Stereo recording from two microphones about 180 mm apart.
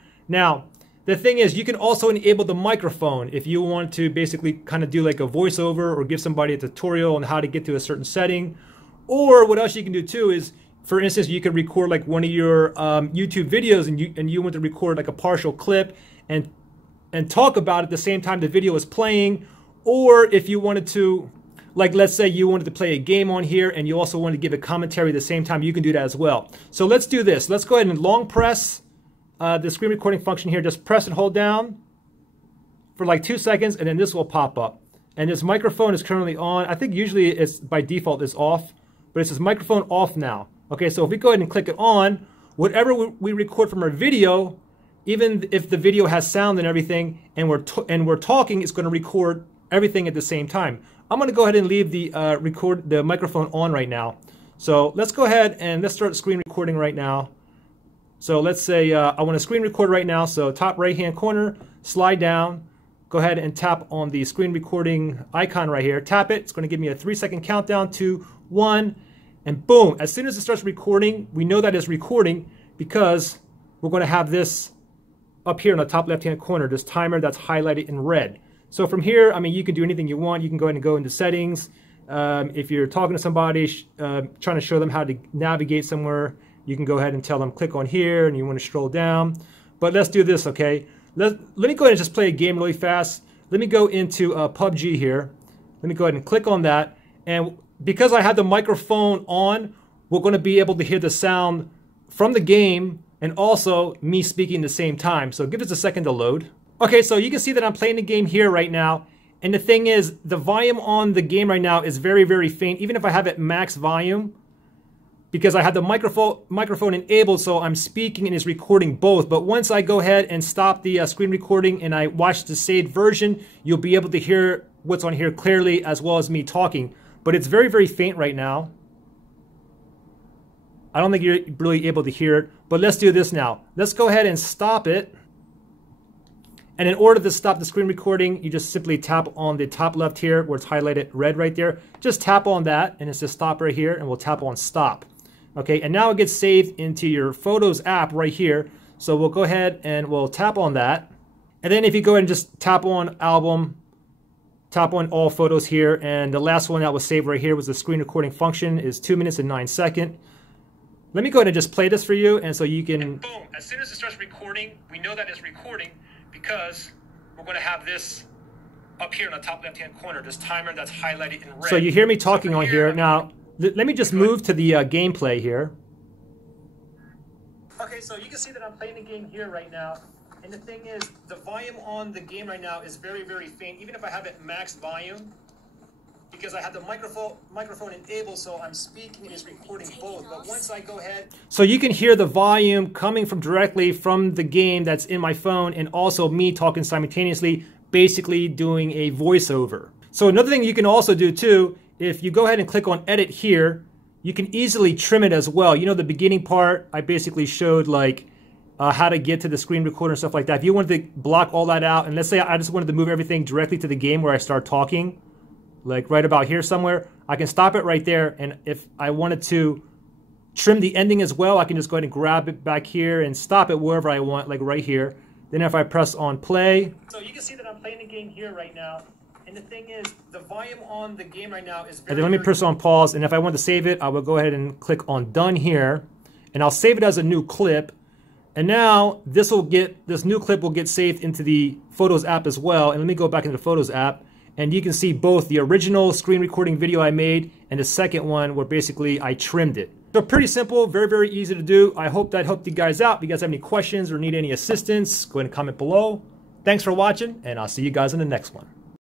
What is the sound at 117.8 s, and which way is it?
Speech, 10° right (ahead or behind).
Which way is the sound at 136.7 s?
10° right (ahead or behind).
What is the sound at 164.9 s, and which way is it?
A man's voice, centre (ahead or behind).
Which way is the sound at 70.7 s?
10° right (ahead or behind).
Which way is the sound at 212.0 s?
10° right (ahead or behind).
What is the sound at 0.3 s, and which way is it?
Speech, 5° right (ahead or behind).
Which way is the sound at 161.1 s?
10° right (ahead or behind).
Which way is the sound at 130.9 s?
10° right (ahead or behind).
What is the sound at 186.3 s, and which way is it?
A man's voice, centre (ahead or behind).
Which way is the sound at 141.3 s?
10° right (ahead or behind).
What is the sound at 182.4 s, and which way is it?
A man's voice, 15° right (ahead or behind).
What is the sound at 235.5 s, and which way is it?
Speech, 10° right (ahead or behind).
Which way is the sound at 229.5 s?
10° right (ahead or behind).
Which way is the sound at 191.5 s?
10° right (ahead or behind).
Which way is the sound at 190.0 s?
Centre (ahead or behind).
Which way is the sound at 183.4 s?
Centre (ahead or behind).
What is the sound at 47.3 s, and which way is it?
Speech, 10° right (ahead or behind).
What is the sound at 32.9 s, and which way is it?
Speech, 10° right (ahead or behind).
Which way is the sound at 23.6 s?
5° right (ahead or behind).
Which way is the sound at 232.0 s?
10° right (ahead or behind).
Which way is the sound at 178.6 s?
10° right (ahead or behind).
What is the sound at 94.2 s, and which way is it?
Speech, 10° right (ahead or behind).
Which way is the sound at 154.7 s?
10° right (ahead or behind).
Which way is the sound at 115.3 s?
10° right (ahead or behind).